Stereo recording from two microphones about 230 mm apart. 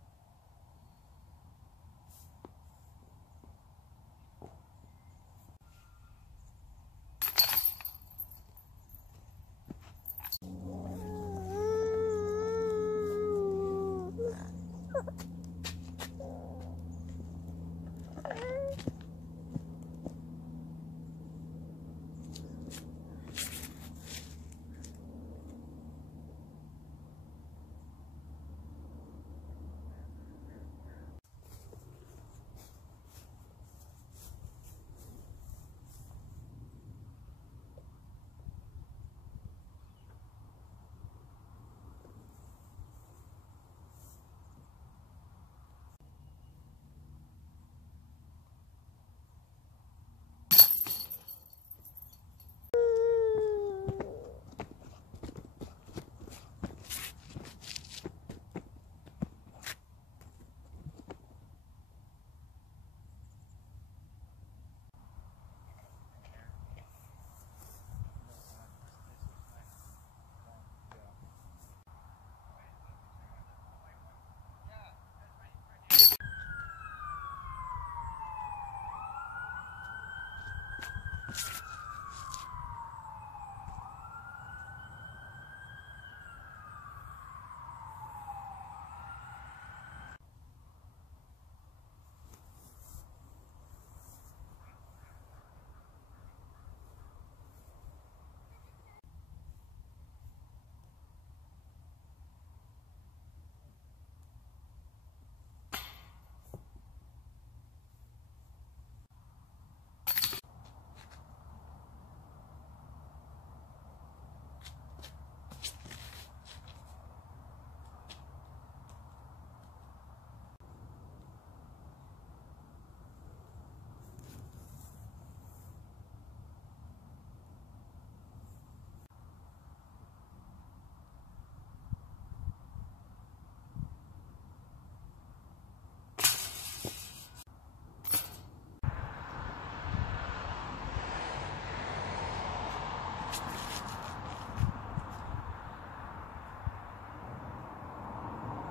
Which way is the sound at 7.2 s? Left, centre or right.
Centre.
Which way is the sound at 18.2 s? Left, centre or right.
Centre.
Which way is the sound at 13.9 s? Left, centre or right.
Centre.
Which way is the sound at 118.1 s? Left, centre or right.
Centre.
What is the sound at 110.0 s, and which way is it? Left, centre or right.
Single-lens reflex camera, centre.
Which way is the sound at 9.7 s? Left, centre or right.
Centre.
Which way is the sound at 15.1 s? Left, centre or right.
Centre.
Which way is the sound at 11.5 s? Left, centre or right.
Centre.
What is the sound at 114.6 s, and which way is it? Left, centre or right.
Shuffle, centre.